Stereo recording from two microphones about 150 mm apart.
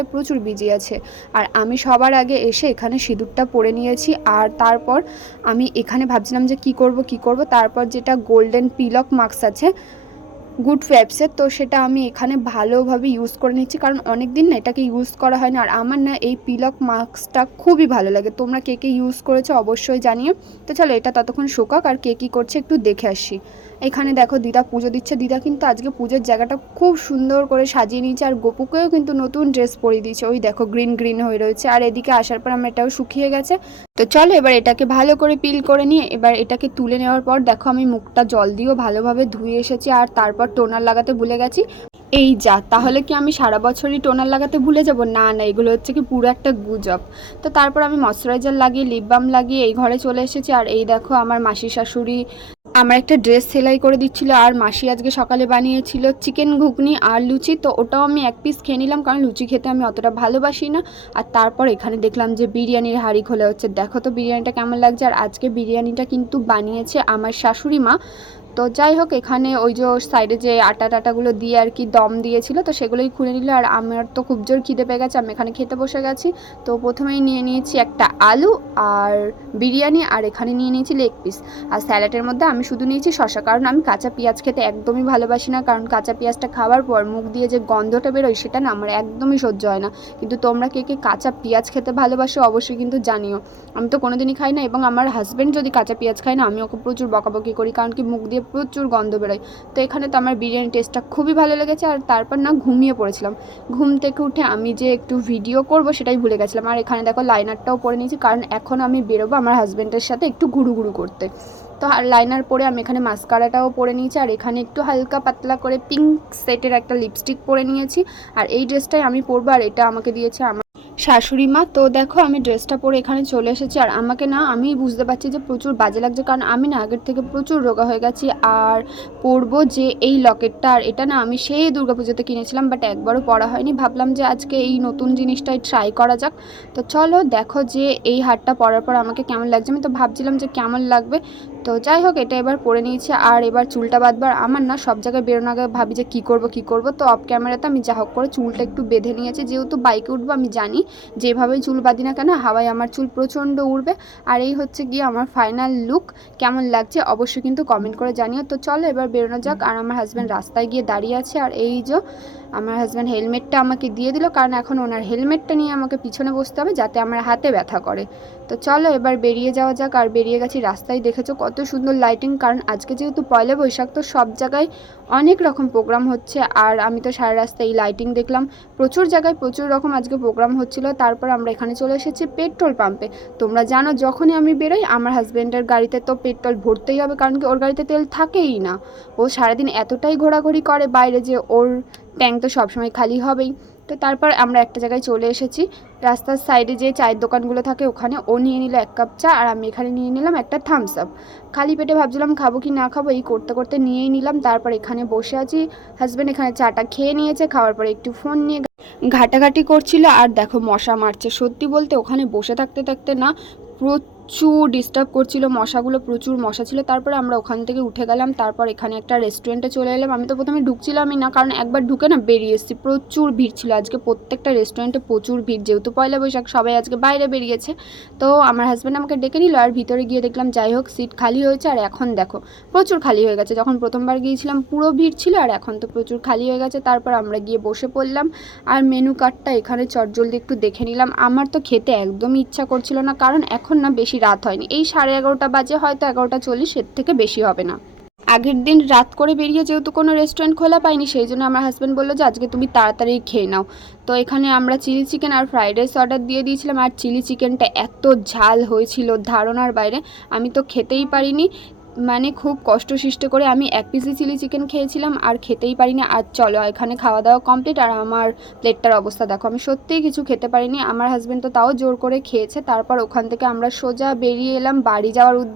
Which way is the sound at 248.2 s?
50° right (ahead or behind).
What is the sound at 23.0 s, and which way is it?
A woman's voice, 50° right (ahead or behind).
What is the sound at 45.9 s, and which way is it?
A woman's voice, 40° right (ahead or behind).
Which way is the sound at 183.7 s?
25° right (ahead or behind).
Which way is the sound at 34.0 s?
55° right (ahead or behind).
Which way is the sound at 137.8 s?
35° right (ahead or behind).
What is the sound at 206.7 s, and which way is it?
A woman's voice, 30° right (ahead or behind).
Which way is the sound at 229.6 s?
30° right (ahead or behind).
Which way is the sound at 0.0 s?
40° right (ahead or behind).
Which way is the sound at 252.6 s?
35° right (ahead or behind).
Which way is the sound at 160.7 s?
30° right (ahead or behind).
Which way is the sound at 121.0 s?
60° right (ahead or behind).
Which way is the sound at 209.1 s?
65° right (ahead or behind).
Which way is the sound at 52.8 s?
60° right (ahead or behind).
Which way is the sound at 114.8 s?
30° right (ahead or behind).